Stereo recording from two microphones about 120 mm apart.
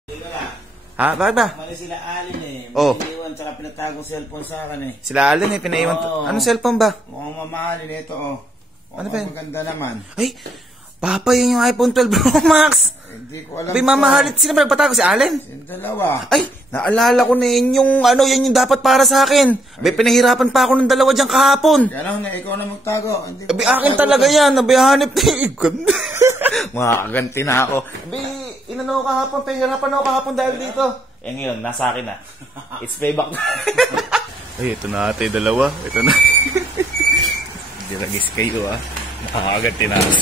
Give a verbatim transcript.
Ha? Bakit ba? Mali sila Alin eh. Oh. Pinaiwan, tsaka pinatagong cellphone sa akin eh. Sila Alin eh, pinaiwan. Oh. Anong cellphone ba? Mukhang mamahalin ito oh. Ano ba? Maganda naman. Ay, Papa, yun yung iPhone twelve Pro Max. Hindi ko alam. May mamahalit. Sino ba nagpatago? Si Alin? Yung dalawa. Ay, naalala ko na yun yung ano, yan yung dapat para sa akin. May pinahirapan pa ako ng dalawa dyan kahapon. Yan na, ikaw na magtago. Hindi ko Abi, akin talaga ito. Yan. Abi, hanip ni makaganti na ako. Abi, inano ako kahapon. Pinahirapan ako kahapon dahil dito. Eh ngayon, nasa akin na. It's payback na. Ay, ito na ate, dalawa. Ito na. Hindi ragis kayo ah. Nakakaganti na.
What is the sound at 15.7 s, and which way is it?
Speech, 15° left (ahead or behind).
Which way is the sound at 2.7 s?
Centre (ahead or behind).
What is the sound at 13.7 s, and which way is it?
Speech, 5° right (ahead or behind).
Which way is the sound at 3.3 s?
20° left (ahead or behind).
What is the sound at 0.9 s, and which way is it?
Speech, 10° right (ahead or behind).